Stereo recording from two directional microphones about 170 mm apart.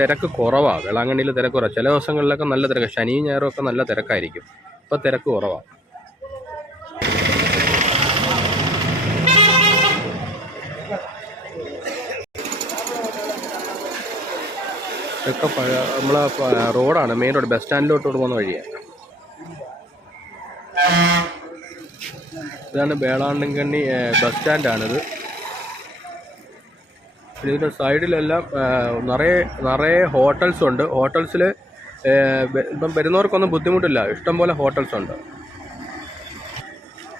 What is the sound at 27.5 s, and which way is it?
Speech, 5° right (ahead or behind).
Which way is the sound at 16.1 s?
15° right (ahead or behind).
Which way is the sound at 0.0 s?
10° right (ahead or behind).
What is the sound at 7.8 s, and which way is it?
Vehicle, 40° right (ahead or behind).